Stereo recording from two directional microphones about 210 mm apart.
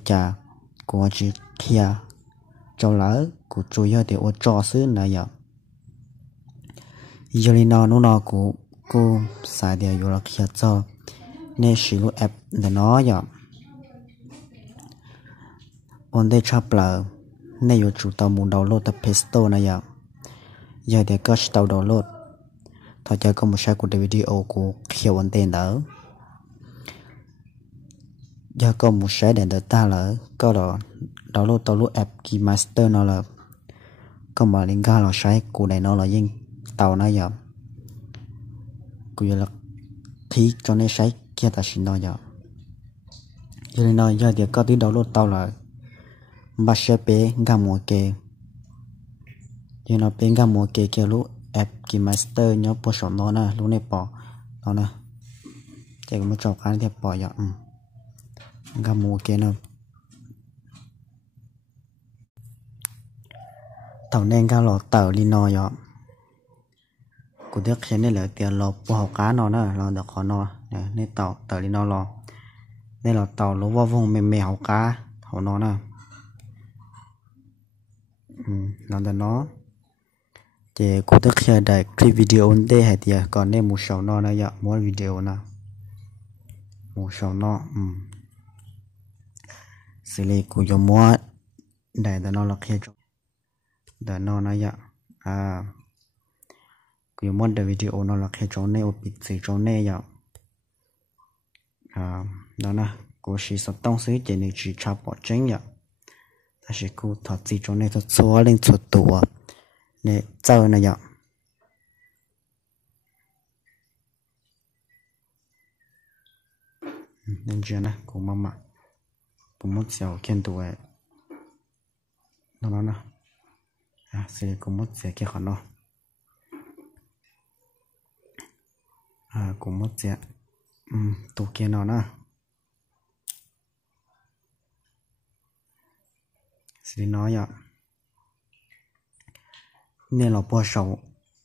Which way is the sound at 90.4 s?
30° left (ahead or behind).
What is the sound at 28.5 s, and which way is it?
Speech, 30° left (ahead or behind).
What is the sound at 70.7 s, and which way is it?
Speech, 5° right (ahead or behind).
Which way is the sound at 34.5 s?
35° left (ahead or behind).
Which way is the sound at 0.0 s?
35° left (ahead or behind).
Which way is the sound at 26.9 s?
25° left (ahead or behind).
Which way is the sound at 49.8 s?
25° left (ahead or behind).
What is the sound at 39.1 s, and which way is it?
Speech, 25° left (ahead or behind).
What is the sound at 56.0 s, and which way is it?
Speech, 25° left (ahead or behind).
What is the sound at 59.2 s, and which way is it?
Speech, 35° left (ahead or behind).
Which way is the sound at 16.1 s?
30° left (ahead or behind).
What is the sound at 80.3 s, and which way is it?
Speech, 30° left (ahead or behind).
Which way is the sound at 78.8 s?
10° left (ahead or behind).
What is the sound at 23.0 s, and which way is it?
Speech, 30° left (ahead or behind).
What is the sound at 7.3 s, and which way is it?
Speech, 30° left (ahead or behind).